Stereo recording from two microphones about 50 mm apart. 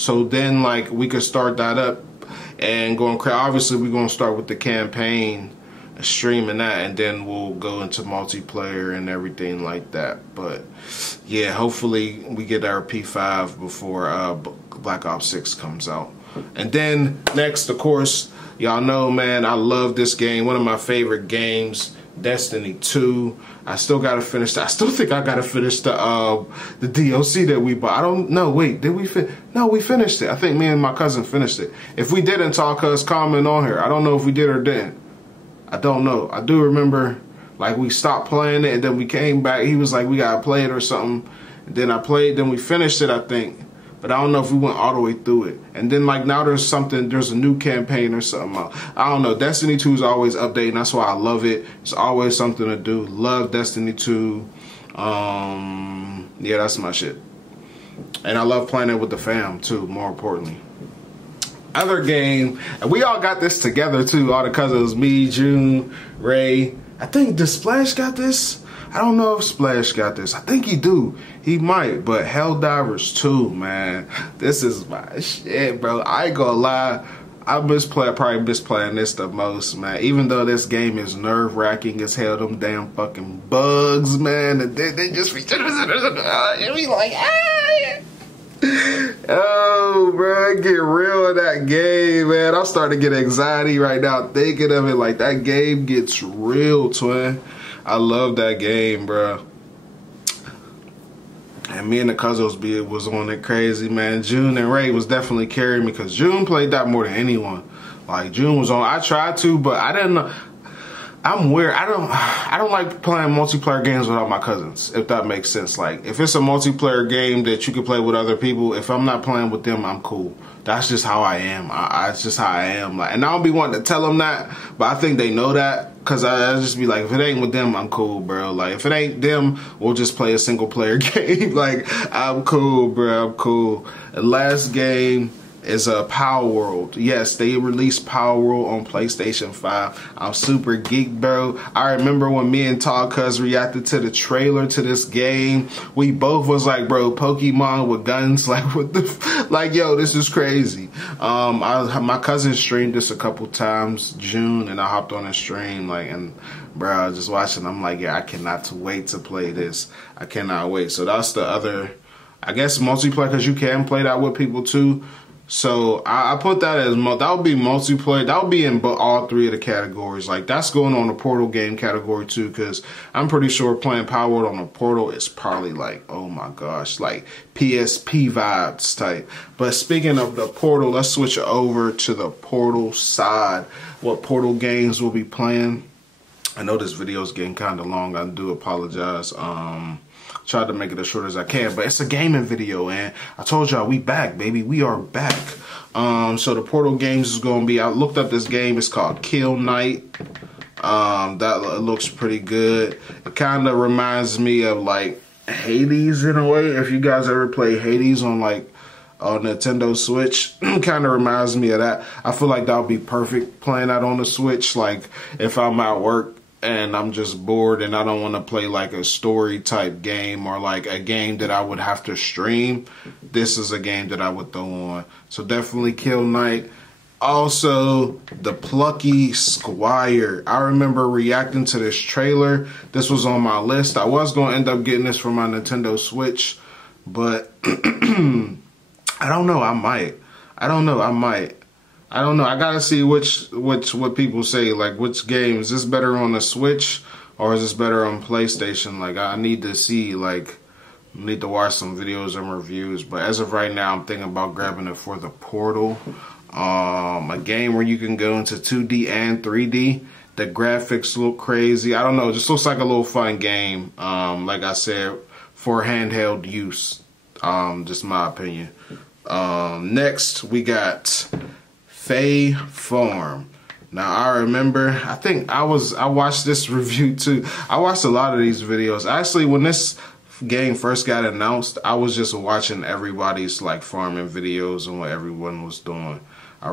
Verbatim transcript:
So then like we could start that up and go and create. Obviously we're gonna start with the campaign, streaming that, and then we'll go into multiplayer and everything like that. But yeah, hopefully we get our P five before uh, Black Ops six comes out. And then next, of course, y'all know, man, I love this game. One of my favorite games, Destiny two. I still gotta finish that. I still think I gotta finish the uh, the D L C that we bought. I don't know. Wait, did we fin? No, we finished it. I think me and my cousin finished it. If we didn't, talk us, comment on here. I don't know if we did or didn't. I don't know. I do remember, like, we stopped playing it and then we came back. He was like, we gotta play it or something. And then I played. Then we finished it, I think. But I don't know if we went all the way through it. And then like now there's something, there's a new campaign or something. I don't know. Destiny two is always updating. That's why I love it. It's always something to do. Love Destiny two. Um, yeah, that's my shit. And I love playing it with the fam too, more importantly. Other game, and we all got this together too. All the cousins, me, June, Ray. I think, does Splash got this? I don't know if Splash got this. I think he do. He might. But Helldivers two, man. This is my shit, bro. I ain't gonna lie. I misplay, probably misplaying this the most, man. Even though this game is nerve-wracking as hell, them damn fucking bugs, man. And they, they just be... and be like, ah! Oh, bro, I get real in that game, man. I'm starting to get anxiety right now thinking of it. Like, that game gets real, twin. I love that game, bro. And me and the cousins be was on it crazy, man. June and Ray was definitely carrying me because June played that more than anyone. Like, June was on. I tried to, but I didn't know. I'm weird. I don't. I don't like playing multiplayer games without my cousins. If that makes sense. Like, if it's a multiplayer game that you can play with other people, if I'm not playing with them, I'm cool. That's just how I am. I, I it's just how I am. Like, and I don't be wanting to tell them that, but I think they know that. Cause I, I just be like, if it ain't with them, I'm cool, bro. Like, if it ain't them, we'll just play a single player game. Like, I'm cool, bro. I'm cool. The last game is a uh, Power World. Yes, they released Power World on PlayStation five. I'm super geeked, bro. I remember when me and Todd Cuz reacted to the trailer to this game. We both was like, bro, Pokemon with guns. Like, what the f like, yo, this is crazy. Um, I my cousin streamed this a couple times, June, and I hopped on a stream, like, and bro, I was just watching. I'm like, yeah, I cannot wait to play this. I cannot wait. So that's the other, I guess, multiplayer, because you can play that with people too. So I, I put that as, that would be multiplayer. That would be in all three of the categories. Like, that's going on the Portal game category too, because I'm pretty sure playing Power World on a Portal is probably like, oh my gosh, like P S P vibes type. But speaking of the Portal, let's switch over to the Portal side. What Portal games we'll be playing. I know this video is getting kind of long. I do apologize. Um... Tried to make it as short as I can, but it's a gaming video, and I told y'all we back, baby. We are back. Um, so the Portal games is gonna be. I looked up this game. It's called Kill Knight. Um, that it looks pretty good. It kind of reminds me of like Hades in a way. If you guys ever play Hades on like on Nintendo Switch, kind of reminds me of that. I feel like that would be perfect playing that on the Switch. Like if I'm at work and I'm just bored and I don't want to play like a story type game or like a game that I would have to stream, this is a game that I would throw on. So definitely Kill Knight. Also, the Plucky Squire. I remember reacting to this trailer. This was on my list. I was going to end up getting this for my Nintendo Switch, but I don't know. I might. I don't know. I might. I don't know. I gotta see which, which, what people say. Like, which game is this better on the Switch or is this better on PlayStation? Like, I need to see. Like, I need to watch some videos and reviews. But as of right now, I'm thinking about grabbing it for the Portal. Um, a game where you can go into two D and three D. The graphics look crazy. I don't know. It just looks like a little fun game. Um, like I said, for handheld use. Um, just my opinion. Um, next, we got Fae Farm. Now I remember, I think I was, I watched this review too. I watched a lot of these videos. Actually, when this game first got announced, I was just watching everybody's like farming videos and what everyone was doing.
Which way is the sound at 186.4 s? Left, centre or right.
Centre.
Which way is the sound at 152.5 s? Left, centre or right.
Left.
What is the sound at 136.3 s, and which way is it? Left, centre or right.
Speech, left.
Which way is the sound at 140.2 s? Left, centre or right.
Left.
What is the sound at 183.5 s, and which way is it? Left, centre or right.
Speech, centre.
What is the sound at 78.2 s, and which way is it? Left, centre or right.
Speech, centre.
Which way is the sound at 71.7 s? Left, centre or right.
Centre.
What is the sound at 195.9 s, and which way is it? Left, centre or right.
Speech, centre.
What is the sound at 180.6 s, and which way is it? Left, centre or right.
Speech, centre.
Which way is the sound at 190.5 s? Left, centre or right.
Left.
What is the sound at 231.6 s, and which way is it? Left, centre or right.
Speech, centre.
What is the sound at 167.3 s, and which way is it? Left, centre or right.
Speech, centre.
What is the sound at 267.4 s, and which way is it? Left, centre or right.
Speech, centre.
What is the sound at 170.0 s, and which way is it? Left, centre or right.
Speech, centre.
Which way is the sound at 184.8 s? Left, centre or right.
Left.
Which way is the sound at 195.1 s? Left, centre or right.
Centre.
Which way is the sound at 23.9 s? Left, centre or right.
Left.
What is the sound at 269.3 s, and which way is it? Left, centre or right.
Speech, centre.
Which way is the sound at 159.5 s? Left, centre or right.
Centre.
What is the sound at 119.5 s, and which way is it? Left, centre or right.
Speech, left.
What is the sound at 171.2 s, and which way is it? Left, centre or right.
Speech, left.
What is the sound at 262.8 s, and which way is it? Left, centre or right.
Speech, left.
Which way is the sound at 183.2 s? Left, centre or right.
Centre.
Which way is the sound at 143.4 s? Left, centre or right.
Centre.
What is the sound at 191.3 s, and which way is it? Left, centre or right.
Speech, left.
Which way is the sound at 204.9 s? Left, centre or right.
Left.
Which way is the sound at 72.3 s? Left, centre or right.
Left.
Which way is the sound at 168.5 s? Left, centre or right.
Left.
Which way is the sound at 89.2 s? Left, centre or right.
Left.